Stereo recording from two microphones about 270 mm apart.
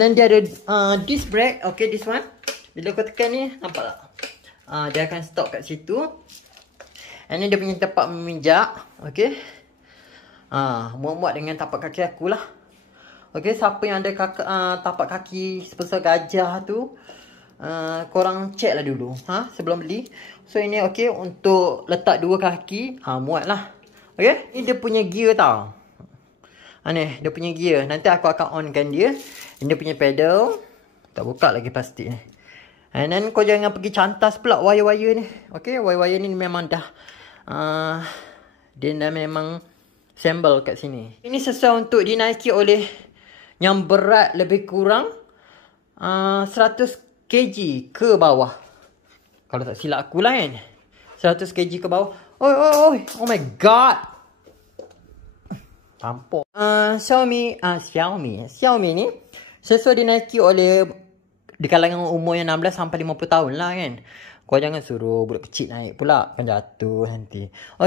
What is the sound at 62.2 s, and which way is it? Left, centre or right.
Speech, centre.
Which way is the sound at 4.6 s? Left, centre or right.
Centre.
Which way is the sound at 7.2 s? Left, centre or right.
Centre.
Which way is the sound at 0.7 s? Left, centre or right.
Centre.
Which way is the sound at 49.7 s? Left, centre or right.
Centre.